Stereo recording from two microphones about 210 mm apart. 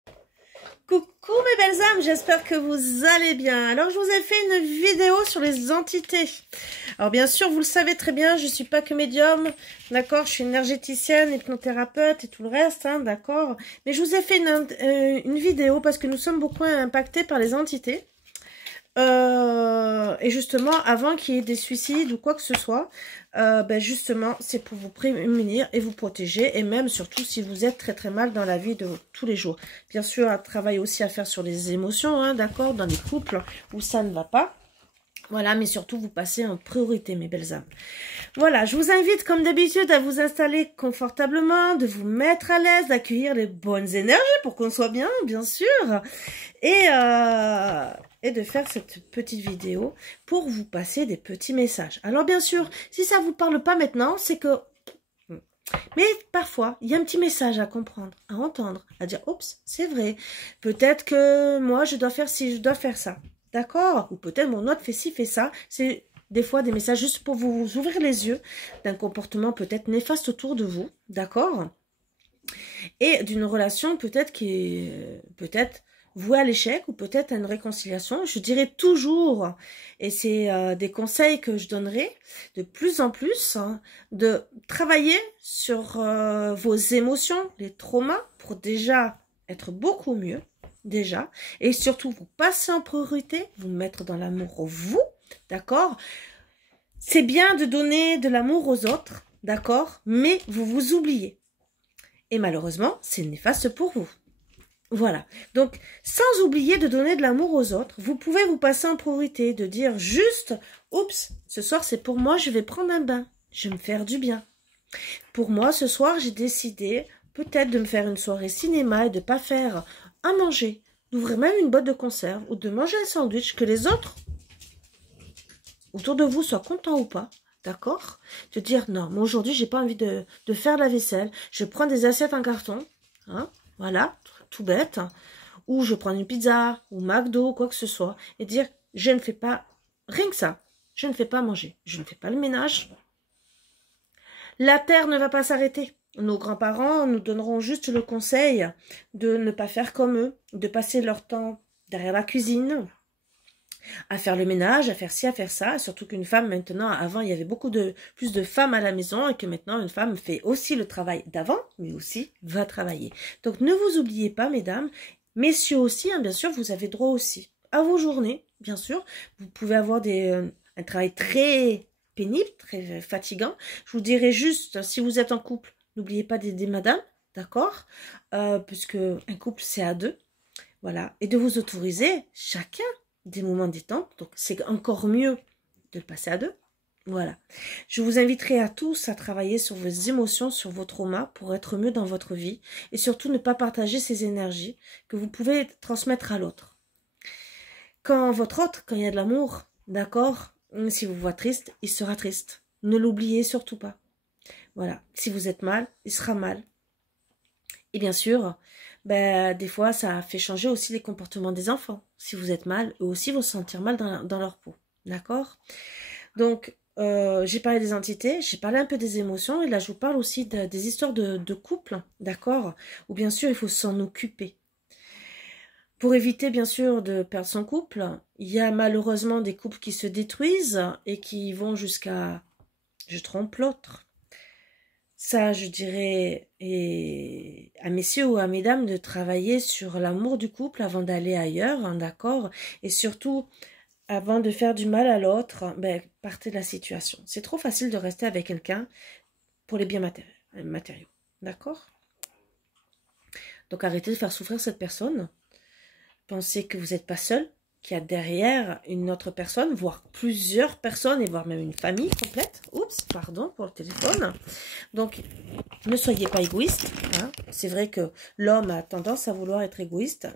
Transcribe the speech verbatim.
Coucou mes belles âmes, j'espère que vous allez bien. Alors je vous ai fait une vidéo sur les entités. Alors bien sûr, vous le savez très bien, je ne suis pas que médium, d'accord, je suis énergéticienne, hypnothérapeute et tout le reste, hein, d'accord. Mais je vous ai fait une, euh, une vidéo parce que nous sommes beaucoup impactés par les entités. Euh, et justement, avant qu'il y ait des suicides ou quoi que ce soit, euh, ben justement, c'est pour vous prémunir et vous protéger, et même surtout si vous êtes très très mal dans la vie de tous les jours. Bien sûr, un travail aussi à faire sur les émotions, hein, d'accord, dans les couples où ça ne va pas. Voilà, mais surtout, vous passez en priorité, mes belles âmes. Voilà, je vous invite, comme d'habitude, à vous installer confortablement, de vous mettre à l'aise, d'accueillir les bonnes énergies pour qu'on soit bien, bien sûr. Et, euh, et de faire cette petite vidéo pour vous passer des petits messages. Alors, bien sûr, si ça ne vous parle pas maintenant, c'est que... Mais parfois, il y a un petit message à comprendre, à entendre, à dire, oups, c'est vrai. Peut-être que moi, je dois faire ci, je dois faire ça. D'accord? Ou peut-être mon autre fait ci, fait ça. C'est des fois des messages juste pour vous ouvrir les yeux d'un comportement peut-être néfaste autour de vous. D'accord? Et d'une relation peut-être qui est peut-être vouée à l'échec ou peut-être à une réconciliation. Je dirais toujours, et c'est euh, des conseils que je donnerai de plus en plus, hein, de travailler sur euh, vos émotions, les traumas, pour déjà être beaucoup mieux. Déjà, et surtout vous passer en priorité, vous mettre dans l'amour vous, d'accord? C'est bien de donner de l'amour aux autres, d'accord? Mais vous vous oubliez. Et malheureusement, c'est néfaste pour vous. Voilà. Donc, sans oublier de donner de l'amour aux autres, vous pouvez vous passer en priorité, de dire juste, oups, ce soir c'est pour moi, je vais prendre un bain, je vais me faire du bien. Pour moi, ce soir, j'ai décidé peut-être de me faire une soirée cinéma et de ne pas faire à manger, d'ouvrir même une boîte de conserve ou de manger un sandwich, que les autres autour de vous soient contents ou pas, d'accord? De dire non, mais aujourd'hui j'ai pas envie de, de faire la vaisselle, je prends des assiettes en carton, hein, voilà, tout bête, ou je prends une pizza ou McDo, quoi que ce soit, et dire je ne fais pas, rien que ça, je ne fais pas manger, je ne fais pas le ménage. La terre ne va pas s'arrêter. Nos grands-parents nous donneront juste le conseil de ne pas faire comme eux, de passer leur temps derrière la cuisine, à faire le ménage, à faire ci, à faire ça. Surtout qu'une femme maintenant, avant il y avait beaucoup de plus de femmes à la maison et que maintenant une femme fait aussi le travail d'avant, mais aussi va travailler. Donc ne vous oubliez pas, mesdames, messieurs aussi, hein, bien sûr, vous avez droit aussi à vos journées, bien sûr. Vous pouvez avoir des, euh, un travail très pénible, très fatigant. Je vous dirais juste, si vous êtes en couple, n'oubliez pas d'aider madame, d'accord, euh, puisque un couple c'est à deux, voilà, et de vous autoriser chacun des moments détente, donc c'est encore mieux de le passer à deux, voilà. Je vous inviterai à tous à travailler sur vos émotions, sur vos traumas, pour être mieux dans votre vie, et surtout ne pas partager ces énergies que vous pouvez transmettre à l'autre. Quand votre autre, quand il y a de l'amour, d'accord, si vous voit triste, il sera triste, ne l'oubliez surtout pas. Voilà, si vous êtes mal, il sera mal. Et bien sûr, ben, des fois, ça fait changer aussi les comportements des enfants. Si vous êtes mal, eux aussi vont se sentir mal dans, dans leur peau. D'accord? Donc, euh, j'ai parlé des entités, j'ai parlé un peu des émotions, et là, je vous parle aussi de, des histoires de, de couple, d'accord? Où bien sûr, il faut s'en occuper. Pour éviter, bien sûr, de perdre son couple, il y a malheureusement des couples qui se détruisent et qui vont jusqu'à « je trompe l'autre ». Ça, je dirais et à messieurs ou à mesdames de travailler sur l'amour du couple avant d'aller ailleurs, hein, d'accord? Et surtout, avant de faire du mal à l'autre, ben, partez de la situation. C'est trop facile de rester avec quelqu'un pour les biens matériaux, d'accord? Donc, arrêtez de faire souffrir cette personne. Pensez que vous n'êtes pas seul, qu'il y a derrière une autre personne, voire plusieurs personnes, et voire même une famille complète. Oups, pardon pour le téléphone. Donc, ne soyez pas égoïste. Hein. C'est vrai que l'homme a tendance à vouloir être égoïste,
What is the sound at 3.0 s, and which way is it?
Speech, 15° left (ahead or behind).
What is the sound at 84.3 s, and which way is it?
Speech, 15° left (ahead or behind).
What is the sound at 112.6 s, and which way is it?
Speech, 15° left (ahead or behind).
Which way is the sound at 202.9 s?
15° left (ahead or behind).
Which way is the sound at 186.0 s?
15° left (ahead or behind).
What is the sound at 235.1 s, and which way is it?
Speech, 15° left (ahead or behind).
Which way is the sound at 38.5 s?
15° left (ahead or behind).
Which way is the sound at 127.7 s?
15° left (ahead or behind).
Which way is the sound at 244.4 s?
10° left (ahead or behind).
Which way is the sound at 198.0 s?
15° left (ahead or behind).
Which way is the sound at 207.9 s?
15° left (ahead or behind).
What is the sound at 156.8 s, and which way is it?
Speech, 15° left (ahead or behind).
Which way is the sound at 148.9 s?
15° left (ahead or behind).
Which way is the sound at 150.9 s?
15° left (ahead or behind).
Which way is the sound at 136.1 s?
15° left (ahead or behind).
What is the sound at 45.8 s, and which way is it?
Speech, 10° left (ahead or behind).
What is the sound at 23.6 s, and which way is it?
Speech, 15° left (ahead or behind).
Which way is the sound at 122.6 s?
15° left (ahead or behind).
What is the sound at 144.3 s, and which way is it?
A woman's voice, 20° left (ahead or behind).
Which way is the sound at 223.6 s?
15° left (ahead or behind).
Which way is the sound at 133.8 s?
15° left (ahead or behind).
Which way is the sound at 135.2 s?
15° left (ahead or behind).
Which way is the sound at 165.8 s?
15° left (ahead or behind).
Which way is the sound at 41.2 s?
15° left (ahead or behind).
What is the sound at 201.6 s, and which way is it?
Speech, 15° left (ahead or behind).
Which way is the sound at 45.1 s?
15° left (ahead or behind).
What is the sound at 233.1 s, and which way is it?
Speech, 15° left (ahead or behind).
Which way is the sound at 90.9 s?
15° left (ahead or behind).